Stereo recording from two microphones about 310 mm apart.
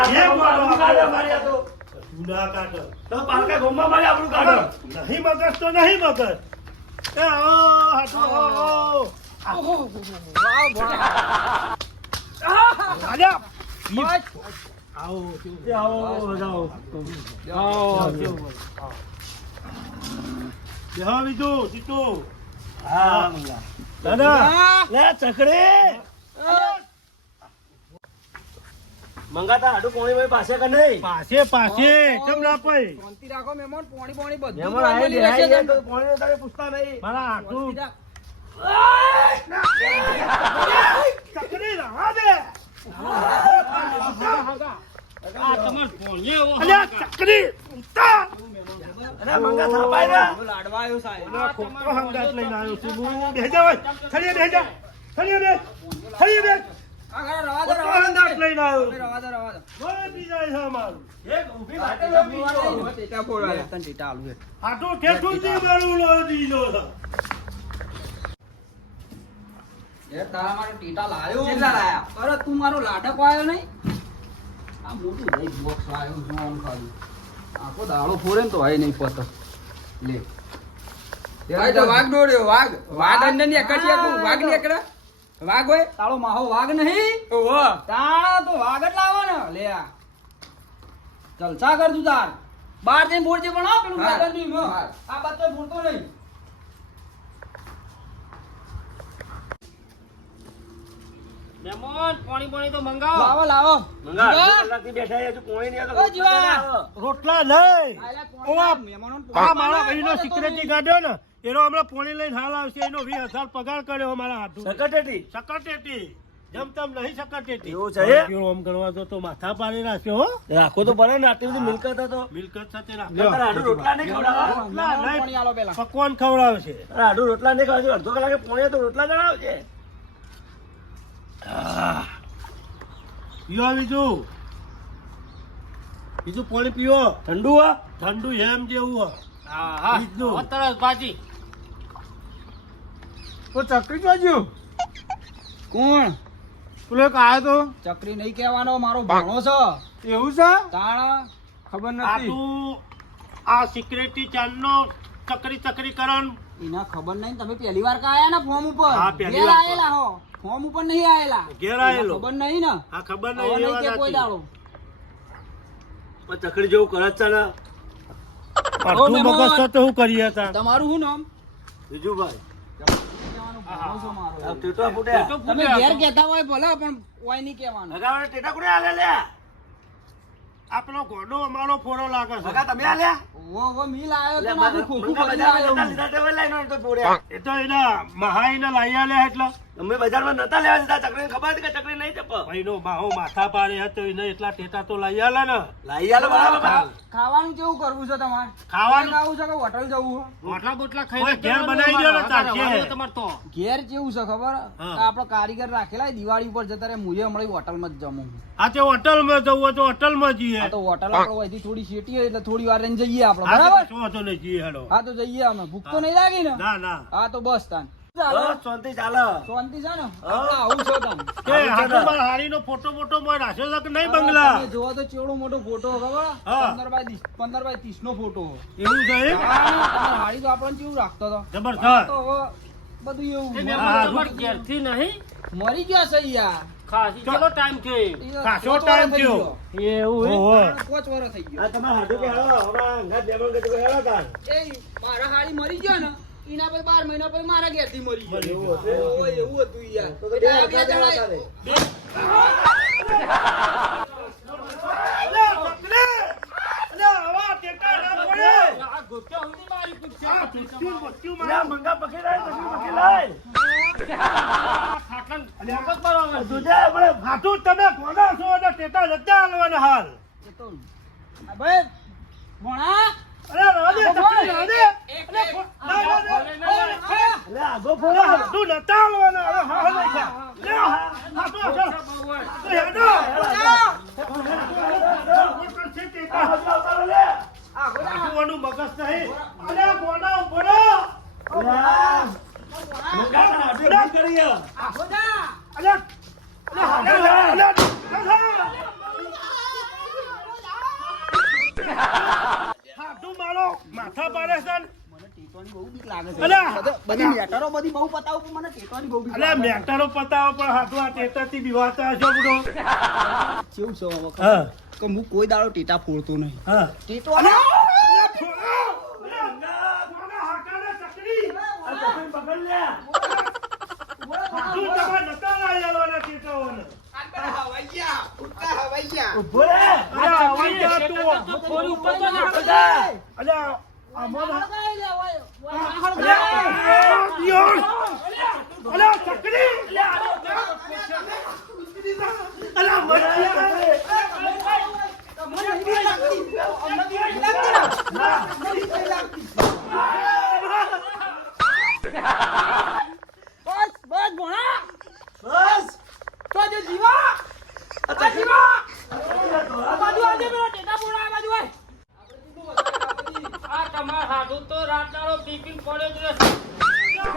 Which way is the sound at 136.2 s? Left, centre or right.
Centre.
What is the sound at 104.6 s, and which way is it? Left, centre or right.
A man's voice, centre.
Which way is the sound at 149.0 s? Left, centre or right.
Centre.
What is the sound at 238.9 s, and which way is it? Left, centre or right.
Speech, centre.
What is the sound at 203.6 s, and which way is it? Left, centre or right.
Speech, centre.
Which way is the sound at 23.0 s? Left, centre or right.
Centre.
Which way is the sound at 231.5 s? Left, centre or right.
Centre.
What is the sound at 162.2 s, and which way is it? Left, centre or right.
Speech, centre.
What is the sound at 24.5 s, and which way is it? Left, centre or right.
Speech, right.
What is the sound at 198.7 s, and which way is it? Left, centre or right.
A man's voice, centre.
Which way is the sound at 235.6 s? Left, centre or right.
Centre.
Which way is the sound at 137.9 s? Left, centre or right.
Centre.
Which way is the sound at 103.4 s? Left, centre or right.
Centre.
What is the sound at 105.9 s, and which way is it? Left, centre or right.
A man's voice, centre.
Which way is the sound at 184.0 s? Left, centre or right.
Centre.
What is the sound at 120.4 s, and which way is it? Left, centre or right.
Speech, right.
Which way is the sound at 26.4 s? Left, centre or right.
Right.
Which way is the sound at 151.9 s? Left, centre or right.
Centre.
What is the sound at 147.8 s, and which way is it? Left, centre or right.
A woman's voice, centre.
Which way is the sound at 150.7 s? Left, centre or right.
Centre.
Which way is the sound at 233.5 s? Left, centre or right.
Centre.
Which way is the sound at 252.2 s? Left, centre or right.
Right.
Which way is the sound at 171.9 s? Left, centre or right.
Centre.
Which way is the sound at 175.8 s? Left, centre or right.
Right.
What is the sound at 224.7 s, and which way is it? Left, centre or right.
Speech, centre.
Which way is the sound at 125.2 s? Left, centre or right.
Centre.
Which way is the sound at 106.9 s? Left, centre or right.
Centre.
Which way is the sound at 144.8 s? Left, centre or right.
Centre.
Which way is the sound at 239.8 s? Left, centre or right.
Centre.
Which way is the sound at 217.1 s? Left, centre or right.
Centre.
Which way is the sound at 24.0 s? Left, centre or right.
Centre.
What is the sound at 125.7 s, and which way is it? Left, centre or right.
Speech, centre.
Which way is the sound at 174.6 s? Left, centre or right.
Centre.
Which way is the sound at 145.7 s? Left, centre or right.
Right.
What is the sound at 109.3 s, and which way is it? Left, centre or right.
A man's voice, centre.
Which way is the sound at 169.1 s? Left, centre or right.
Centre.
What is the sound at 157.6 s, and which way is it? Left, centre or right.
A woman's voice, centre.